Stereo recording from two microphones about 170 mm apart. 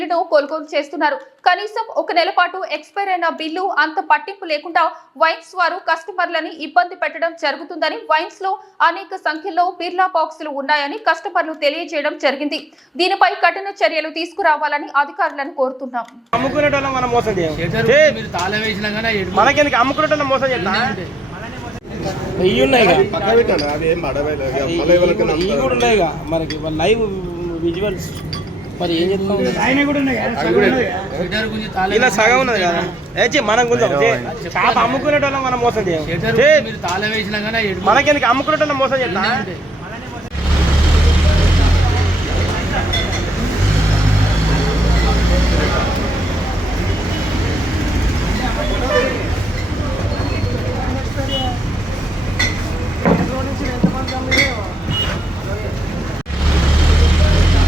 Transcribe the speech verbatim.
బిల్లును కొనుగోలు చేస్తున్నారు. కనీసం ఒక నెల పాటు ఎక్స్పైర్ అయిన బిల్లు అంత పట్టింపు లేకుండా వైన్స్ వారు కస్టమర్లని ఇబ్బంది పెట్టడం జరుగుతుందని, వైన్స్ లో అనేక సంఖ్యలో బిర్లా బాక్సులు ఉన్నాయని కస్టమర్లు తెలియజేయడం జరిగింది. దీనిపై కఠిన చర్యలు తీసుకురావాలని అధికారులను కోరుతున్నాం. మరి ఏం చెప్తాం, ఇలా సగం ఉన్నది కదా మనం కొంచెం షాప్ అమ్ముకునేటోళ్ళం మనం మోసం చేయం. మనకి అమ్ముకునేటోళ్ళం మోసం చేద్దాం.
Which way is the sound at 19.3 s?
Centre (ahead or behind).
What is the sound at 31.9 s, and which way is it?
Speech, 5° right (ahead or behind).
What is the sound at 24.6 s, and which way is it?
A man's voice, 55° left (ahead or behind).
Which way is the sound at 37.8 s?
Centre (ahead or behind).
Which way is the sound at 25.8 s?
40° left (ahead or behind).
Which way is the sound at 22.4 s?
45° left (ahead or behind).